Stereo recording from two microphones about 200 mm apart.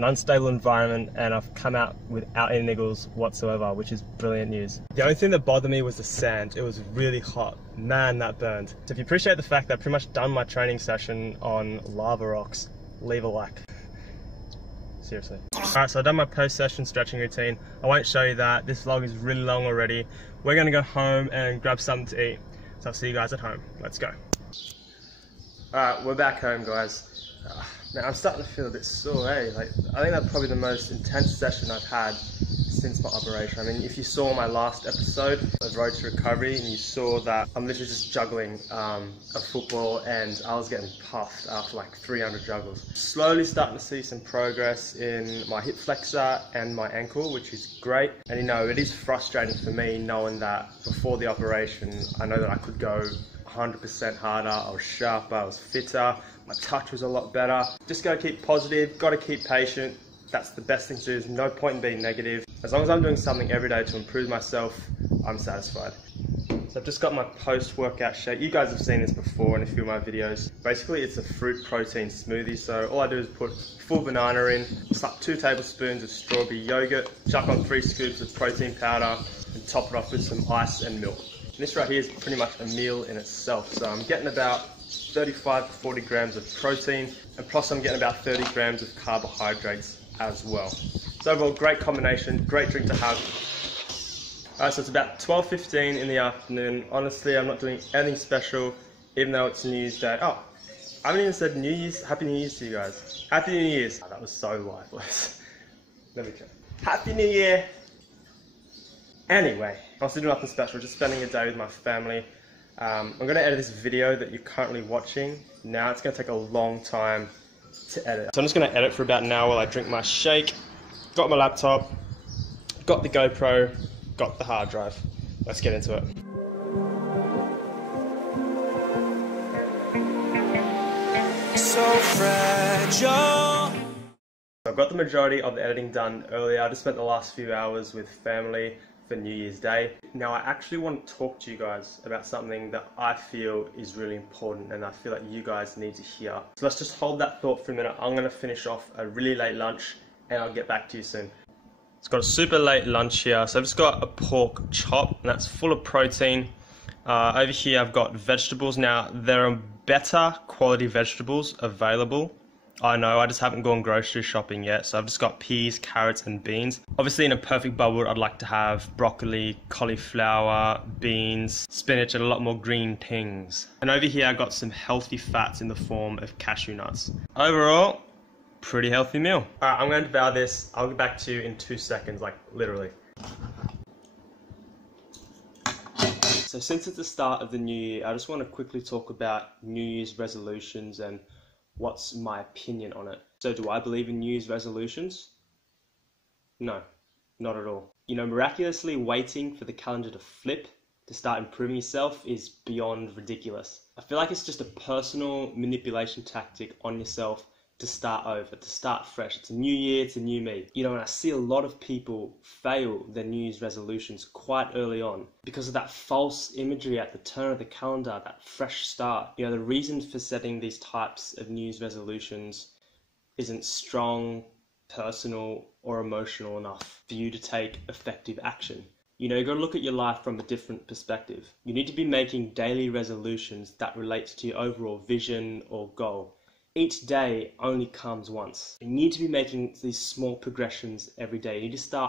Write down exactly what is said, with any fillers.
an unstable environment, and I've come out without any niggles whatsoever, which is brilliant news. The only thing that bothered me was the sand. It was really hot. Man, that burned. So if you appreciate the fact that I've pretty much done my training session on lava rocks, leave a like. Seriously. Alright, so I've done my post-session stretching routine. I won't show you that. This vlog is really long already. We're going to go home and grab something to eat. So I'll see you guys at home. Let's go. Alright, we're back home, guys. Uh, man, I'm starting to feel a bit sore, eh? Like, I think that's probably the most intense session I've had since my operation. I mean, if you saw my last episode of Road to Recovery, and you saw that I'm literally just juggling um, a football, and I was getting puffed after like three hundred juggles. Slowly starting to see some progress in my hip flexor and my ankle, which is great. And you know, it is frustrating for me knowing that before the operation, I know that I could go one hundred percent harder, I was sharper, I was fitter, my touch was a lot better. Just gotta keep positive, gotta keep patient. That's the best thing to do. There's no point in being negative. As long as I'm doing something every day to improve myself, I'm satisfied. So I've just got my post-workout shake. You guys have seen this before in a few of my videos. Basically, it's a fruit protein smoothie. So all I do is put full banana in, slap two tablespoons of strawberry yogurt, chuck on three scoops of protein powder, and top it off with some ice and milk. And this right here is pretty much a meal in itself. So I'm getting about thirty-five to forty grams of protein, and plus I'm getting about thirty grams of carbohydrates as well. So overall, great combination, great drink to have. Alright, so it's about twelve fifteen in the afternoon. Honestly, I'm not doing anything special, even though it's New Year's Day. Oh, I haven't even said New Year's, Happy New Year's to you guys. Happy New Year's. Oh, that was so lifeless. Let me check. Happy New Year. Anyway, I was doing nothing special, just spending a day with my family. Um, I'm going to edit this video that you're currently watching. Now it's going to take a long time to edit. So I'm just going to edit for about an hour while I drink my shake. Got my laptop, got the GoPro, got the hard drive. Let's get into it. So fragile. I've got the majority of the editing done earlier. I just spent the last few hours with family for New Year's Day. Now I actually want to talk to you guys about something that I feel is really important, and I feel like you guys need to hear. So let's just hold that thought for a minute. I'm going to finish off a really late lunch and I'll get back to you soon. It's got a super late lunch here. So I've just got a pork chop, and that's full of protein. Uh, over here I've got vegetables. Now there are better quality vegetables available. I know, I just haven't gone grocery shopping yet, so I've just got peas, carrots and beans. Obviously in a perfect bubble I'd like to have broccoli, cauliflower, beans, spinach and a lot more green things. And over here I've got some healthy fats in the form of cashew nuts. Overall, pretty healthy meal. Alright, I'm going to devour this. I'll get back to you in two seconds, like literally. So since it's the start of the new year, I just want to quickly talk about New Year's resolutions and what's my opinion on it. So do I believe in New Year's resolutions? No, not at all. You know, miraculously waiting for the calendar to flip to start improving yourself is beyond ridiculous. I feel like it's just a personal manipulation tactic on yourself to start over, to start fresh. It's a new year, it's a new me. You know, and I see a lot of people fail their New Year's resolutions quite early on because of that false imagery at the turn of the calendar, that fresh start. You know, the reason for setting these types of New Year's resolutions isn't strong, personal, or emotional enough for you to take effective action. You know, you got to look at your life from a different perspective. You need to be making daily resolutions that relate to your overall vision or goal. Each day only comes once. You need to be making these small progressions every day. You need to start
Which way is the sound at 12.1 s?
Centre (ahead or behind).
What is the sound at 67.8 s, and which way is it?
Speech, 5° right (ahead or behind).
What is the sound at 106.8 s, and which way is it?
Speech, 5° right (ahead or behind).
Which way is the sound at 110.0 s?
10° right (ahead or behind).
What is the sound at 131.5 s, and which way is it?
Music, centre (ahead or behind).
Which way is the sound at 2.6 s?
10° left (ahead or behind).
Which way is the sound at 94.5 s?
Centre (ahead or behind).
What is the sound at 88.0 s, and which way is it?
Speech, 5° right (ahead or behind).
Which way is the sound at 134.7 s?
10° right (ahead or behind).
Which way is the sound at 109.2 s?
10° right (ahead or behind).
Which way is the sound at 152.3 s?
10° right (ahead or behind).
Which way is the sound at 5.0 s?
10° right (ahead or behind).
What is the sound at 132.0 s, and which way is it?
Music, centre (ahead or behind).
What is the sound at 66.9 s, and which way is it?
Speech, 20° right (ahead or behind).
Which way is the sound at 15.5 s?
10° right (ahead or behind).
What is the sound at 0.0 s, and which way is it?
Speech, 5° right (ahead or behind).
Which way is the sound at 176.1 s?
Centre (ahead or behind).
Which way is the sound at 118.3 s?
Centre (ahead or behind).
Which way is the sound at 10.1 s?
5° right (ahead or behind).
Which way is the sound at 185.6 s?
Centre (ahead or behind).